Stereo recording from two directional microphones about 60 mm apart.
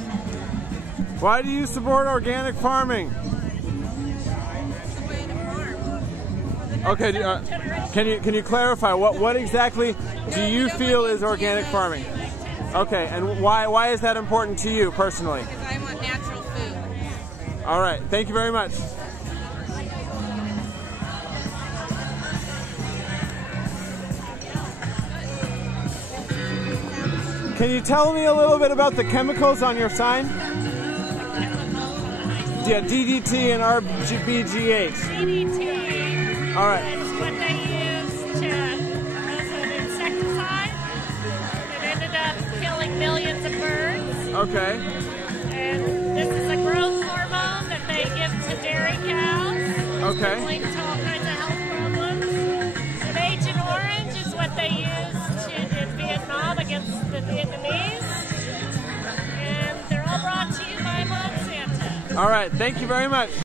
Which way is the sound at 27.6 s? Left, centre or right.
Left.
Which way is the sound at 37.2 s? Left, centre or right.
Centre.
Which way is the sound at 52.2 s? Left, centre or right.
Right.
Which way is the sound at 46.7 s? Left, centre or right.
Left.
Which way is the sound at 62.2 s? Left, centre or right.
Left.